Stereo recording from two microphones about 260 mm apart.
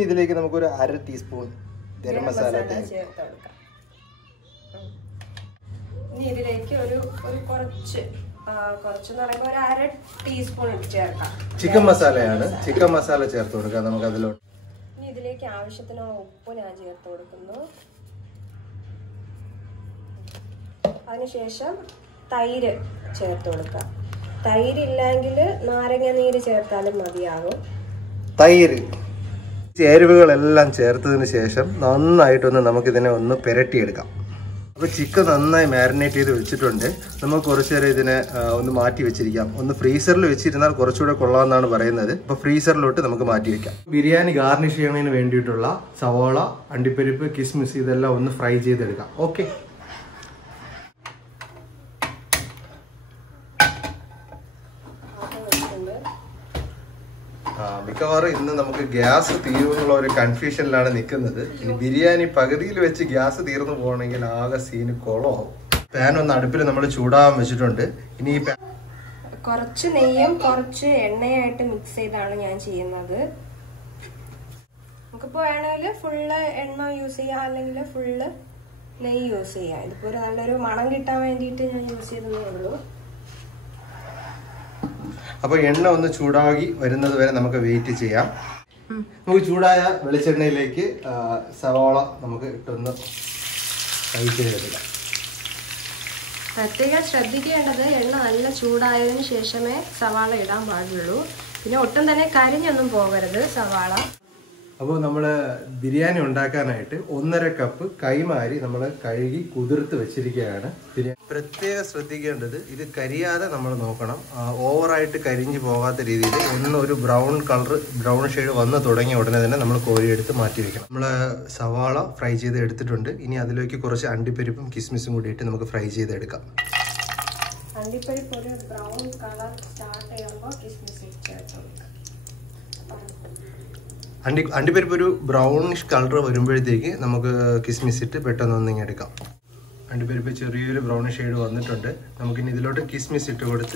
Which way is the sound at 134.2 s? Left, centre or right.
Centre.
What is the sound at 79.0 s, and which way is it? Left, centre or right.
A woman's voice, right.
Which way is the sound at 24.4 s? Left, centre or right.
Right.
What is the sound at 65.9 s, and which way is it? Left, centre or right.
Speech, centre.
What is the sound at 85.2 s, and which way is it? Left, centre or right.
Speech, centre.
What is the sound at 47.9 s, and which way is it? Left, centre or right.
Speech, centre.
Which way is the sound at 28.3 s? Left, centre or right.
Centre.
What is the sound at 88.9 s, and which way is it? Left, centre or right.
Speech, centre.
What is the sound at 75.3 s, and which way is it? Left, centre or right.
A woman's voice, right.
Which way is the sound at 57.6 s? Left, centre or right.
Centre.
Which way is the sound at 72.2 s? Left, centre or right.
Right.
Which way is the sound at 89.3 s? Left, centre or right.
Centre.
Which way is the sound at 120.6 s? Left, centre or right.
Centre.